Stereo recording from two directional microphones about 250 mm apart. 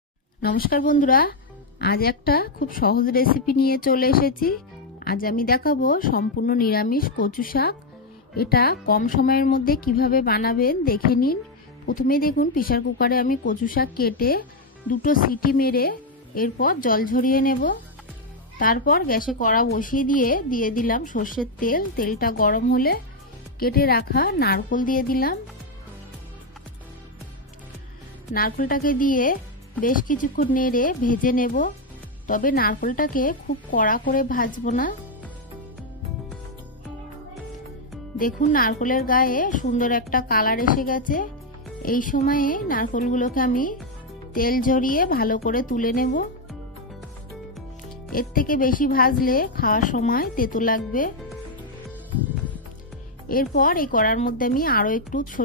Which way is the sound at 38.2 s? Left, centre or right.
Left.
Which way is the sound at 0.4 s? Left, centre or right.
Left.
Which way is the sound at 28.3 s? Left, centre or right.
Left.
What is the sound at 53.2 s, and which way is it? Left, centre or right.
A woman's voice, left.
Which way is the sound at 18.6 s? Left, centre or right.
Left.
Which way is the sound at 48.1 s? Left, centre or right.
Left.